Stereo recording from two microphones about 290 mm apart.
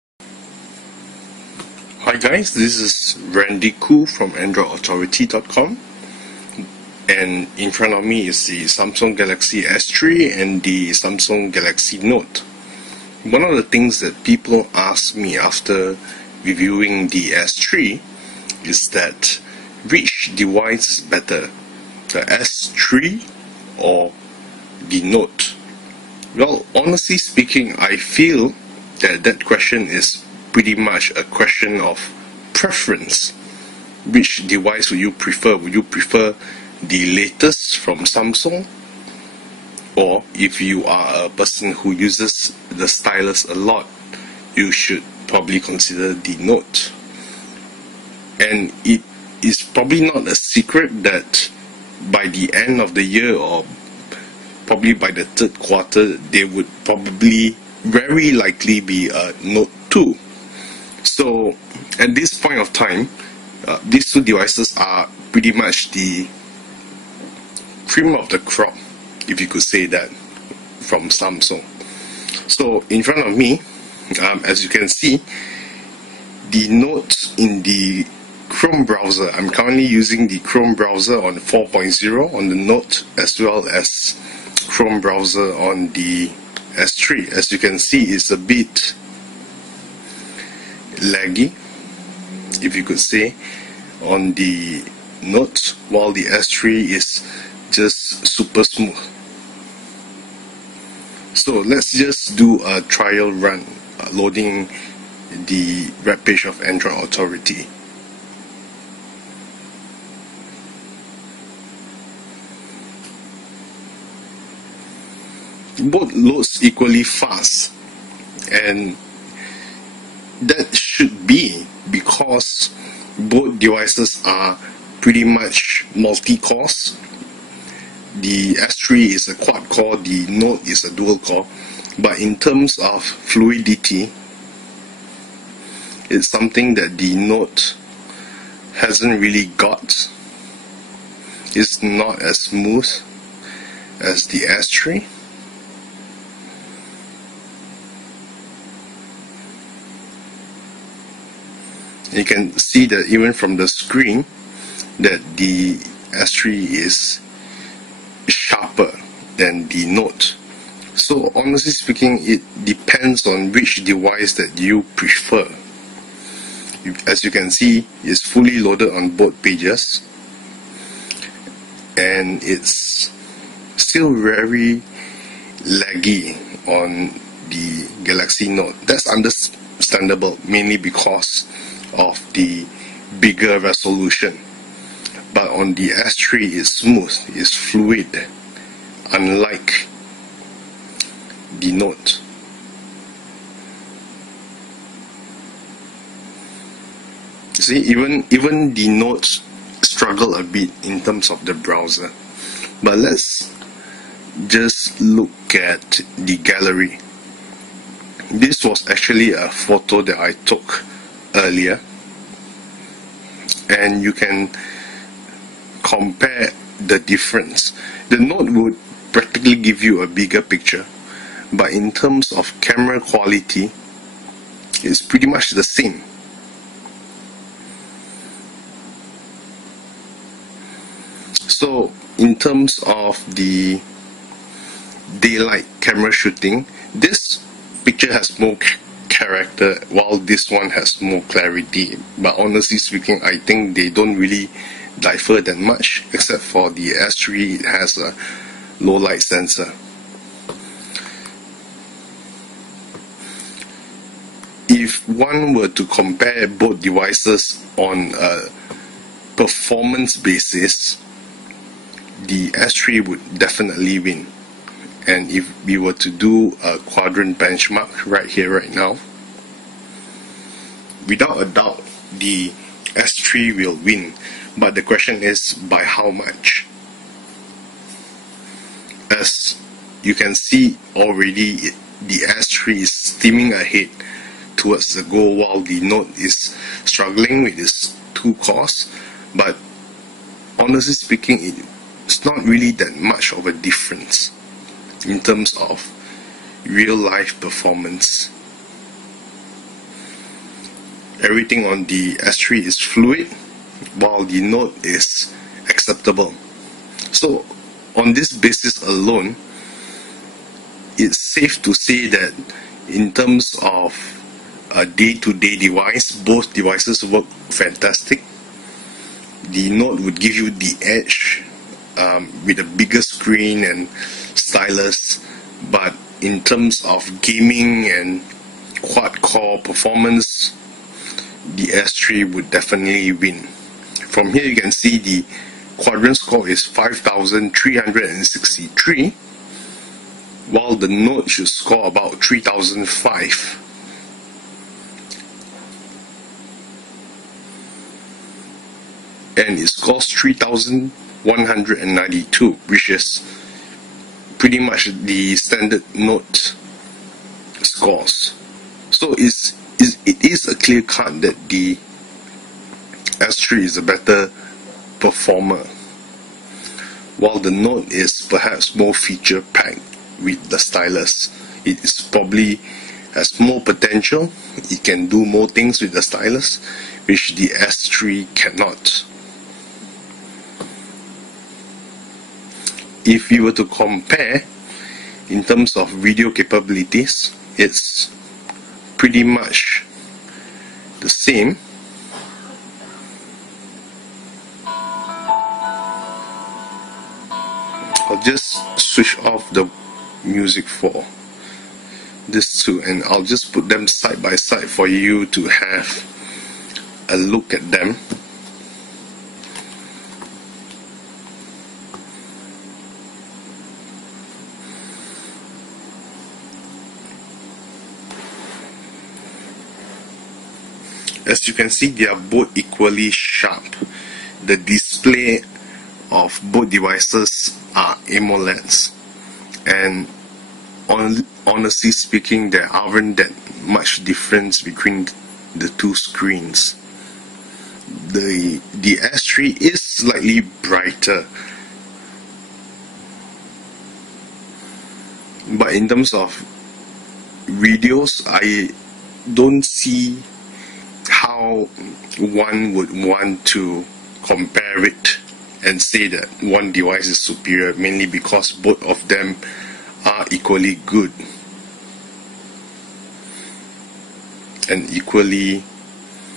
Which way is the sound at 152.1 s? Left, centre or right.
Centre.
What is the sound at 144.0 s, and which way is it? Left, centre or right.
Speech, centre.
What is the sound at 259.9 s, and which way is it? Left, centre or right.
Speech, centre.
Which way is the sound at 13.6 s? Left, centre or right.
Centre.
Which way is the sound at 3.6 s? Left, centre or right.
Left.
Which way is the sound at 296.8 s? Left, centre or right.
Left.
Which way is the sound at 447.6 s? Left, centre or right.
Centre.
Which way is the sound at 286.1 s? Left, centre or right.
Centre.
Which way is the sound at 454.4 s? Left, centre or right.
Left.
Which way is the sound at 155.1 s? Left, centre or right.
Centre.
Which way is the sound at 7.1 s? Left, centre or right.
Centre.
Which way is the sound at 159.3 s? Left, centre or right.
Centre.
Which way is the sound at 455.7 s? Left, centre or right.
Centre.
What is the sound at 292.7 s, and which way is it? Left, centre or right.
Speech, left.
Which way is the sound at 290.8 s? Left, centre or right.
Centre.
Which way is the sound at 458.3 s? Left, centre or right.
Left.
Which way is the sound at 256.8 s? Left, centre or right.
Centre.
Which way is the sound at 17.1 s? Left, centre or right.
Centre.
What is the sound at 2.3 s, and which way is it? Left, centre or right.
Speech, centre.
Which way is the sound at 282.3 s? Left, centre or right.
Centre.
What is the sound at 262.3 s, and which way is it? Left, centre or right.
Speech, centre.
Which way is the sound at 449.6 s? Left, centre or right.
Centre.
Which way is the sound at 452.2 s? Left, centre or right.
Left.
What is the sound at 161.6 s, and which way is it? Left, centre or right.
Speech, centre.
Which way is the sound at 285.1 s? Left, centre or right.
Left.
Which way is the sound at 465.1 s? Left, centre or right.
Left.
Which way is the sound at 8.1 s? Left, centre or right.
Centre.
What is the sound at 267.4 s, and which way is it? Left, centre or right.
Speech, centre.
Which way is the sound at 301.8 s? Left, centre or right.
Centre.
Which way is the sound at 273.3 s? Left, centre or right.
Centre.